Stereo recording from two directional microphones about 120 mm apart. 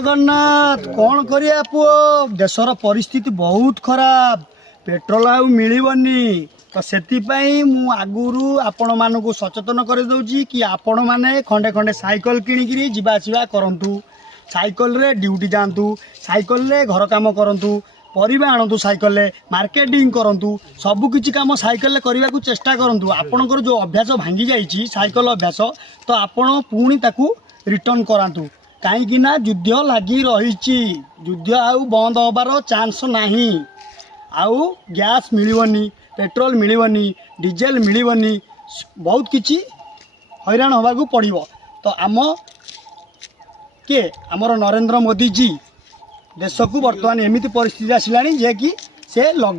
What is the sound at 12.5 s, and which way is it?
Speech, 35° right (ahead or behind).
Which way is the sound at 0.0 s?
30° right (ahead or behind).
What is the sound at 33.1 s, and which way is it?
A man's voice, 35° right (ahead or behind).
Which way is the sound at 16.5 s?
35° right (ahead or behind).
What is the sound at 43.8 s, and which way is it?
A man's voice, 40° right (ahead or behind).